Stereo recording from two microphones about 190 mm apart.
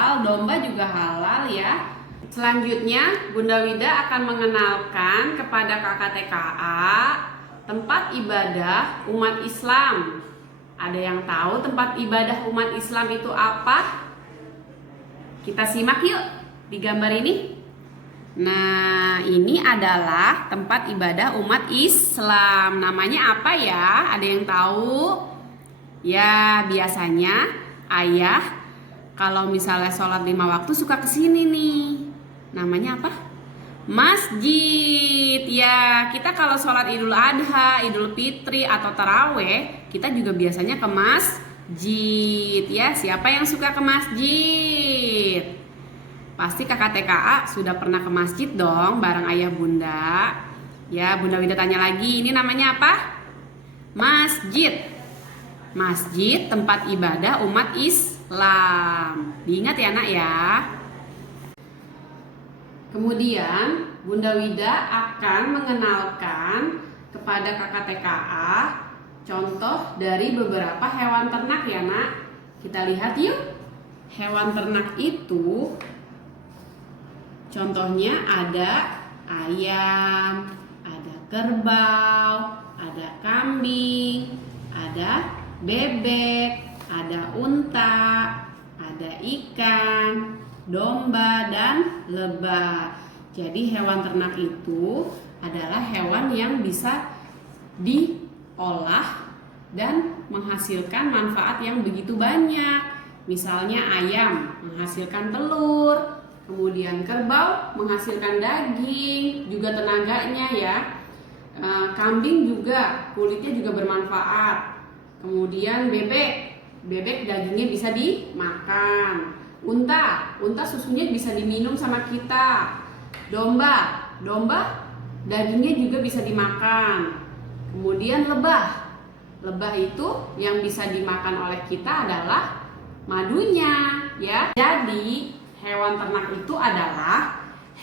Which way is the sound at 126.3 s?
20° left (ahead or behind).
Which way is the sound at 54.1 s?
65° left (ahead or behind).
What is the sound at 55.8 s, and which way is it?
A woman's voice, 65° left (ahead or behind).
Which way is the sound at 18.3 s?
55° left (ahead or behind).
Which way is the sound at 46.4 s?
65° left (ahead or behind).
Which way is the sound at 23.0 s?
65° left (ahead or behind).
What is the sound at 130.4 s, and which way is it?
A woman's voice, 20° left (ahead or behind).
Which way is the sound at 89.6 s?
35° left (ahead or behind).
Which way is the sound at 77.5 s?
35° left (ahead or behind).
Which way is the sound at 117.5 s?
20° left (ahead or behind).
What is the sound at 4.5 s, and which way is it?
A woman's voice, 25° left (ahead or behind).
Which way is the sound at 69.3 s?
15° left (ahead or behind).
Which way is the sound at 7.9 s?
20° left (ahead or behind).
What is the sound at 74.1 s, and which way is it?
A woman's voice, 35° left (ahead or behind).